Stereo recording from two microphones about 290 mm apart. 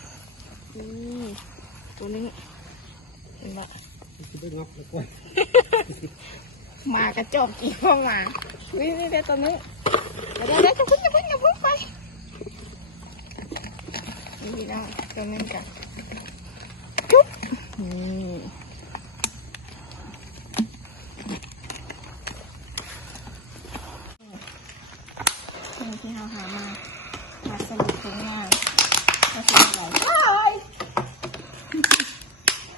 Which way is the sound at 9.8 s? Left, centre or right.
Centre.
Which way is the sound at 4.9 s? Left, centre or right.
Left.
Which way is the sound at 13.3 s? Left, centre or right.
Left.